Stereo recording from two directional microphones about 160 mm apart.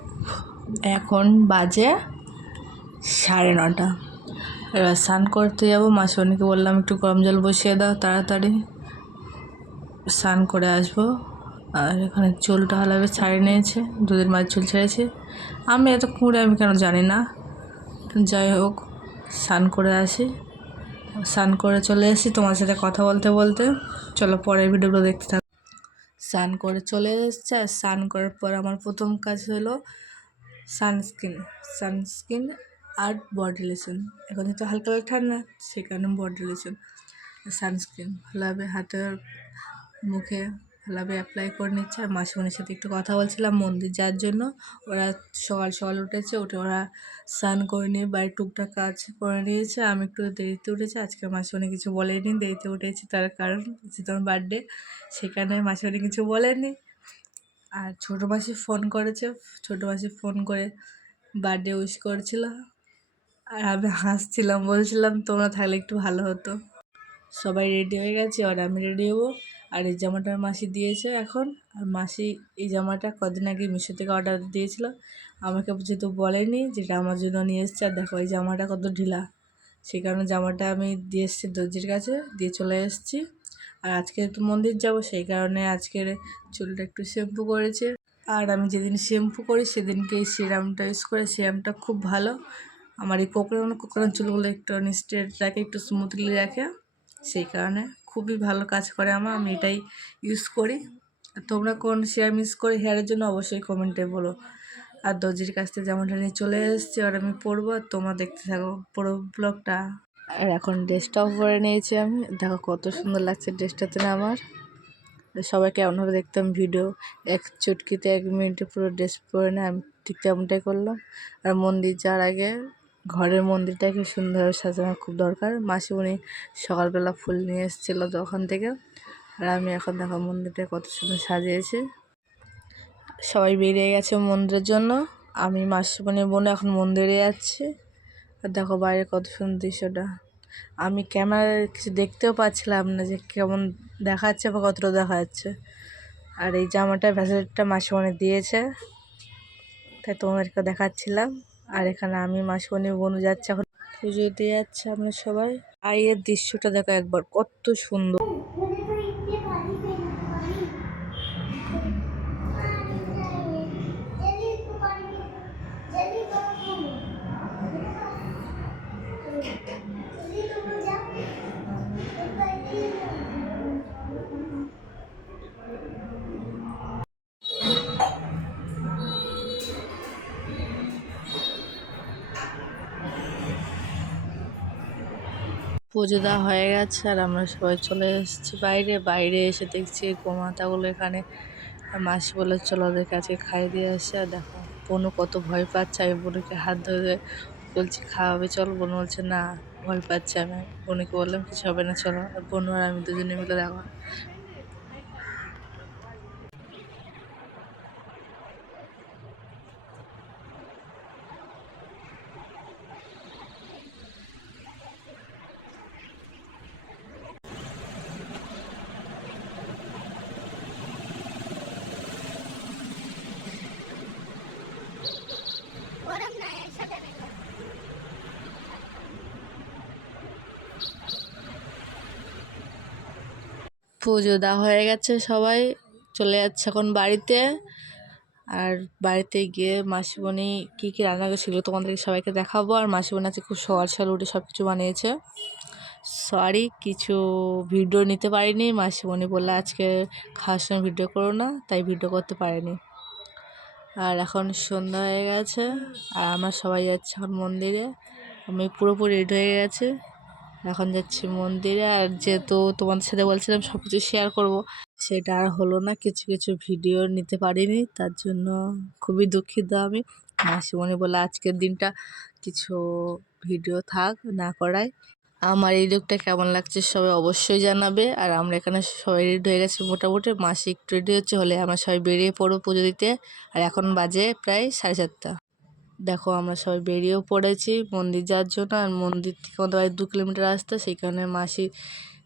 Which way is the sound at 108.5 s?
35° right (ahead or behind).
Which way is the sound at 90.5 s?
15° right (ahead or behind).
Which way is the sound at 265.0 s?
50° right (ahead or behind).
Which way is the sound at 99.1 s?
20° right (ahead or behind).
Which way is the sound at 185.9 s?
55° right (ahead or behind).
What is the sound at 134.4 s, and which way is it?
Speech, 35° right (ahead or behind).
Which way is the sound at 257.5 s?
35° right (ahead or behind).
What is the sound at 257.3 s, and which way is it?
Speech, 25° right (ahead or behind).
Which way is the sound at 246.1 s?
50° right (ahead or behind).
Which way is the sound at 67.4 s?
45° right (ahead or behind).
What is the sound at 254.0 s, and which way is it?
Speech, 35° right (ahead or behind).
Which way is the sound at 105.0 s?
30° right (ahead or behind).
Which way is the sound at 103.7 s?
25° right (ahead or behind).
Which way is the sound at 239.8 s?
40° right (ahead or behind).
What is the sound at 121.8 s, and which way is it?
Speech, 25° right (ahead or behind).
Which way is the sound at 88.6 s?
45° right (ahead or behind).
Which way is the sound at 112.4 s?
30° right (ahead or behind).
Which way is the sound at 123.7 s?
30° right (ahead or behind).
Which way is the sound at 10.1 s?
40° right (ahead or behind).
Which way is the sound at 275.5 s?
60° right (ahead or behind).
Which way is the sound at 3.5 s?
35° right (ahead or behind).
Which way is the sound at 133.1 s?
45° right (ahead or behind).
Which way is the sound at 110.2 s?
40° right (ahead or behind).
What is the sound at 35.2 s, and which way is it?
Speech, 35° right (ahead or behind).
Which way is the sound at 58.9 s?
40° right (ahead or behind).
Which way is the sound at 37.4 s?
30° right (ahead or behind).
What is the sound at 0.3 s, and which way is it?
Speech, 45° right (ahead or behind).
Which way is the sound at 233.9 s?
70° right (ahead or behind).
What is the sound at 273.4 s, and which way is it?
Speech, 25° right (ahead or behind).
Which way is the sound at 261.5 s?
40° right (ahead or behind).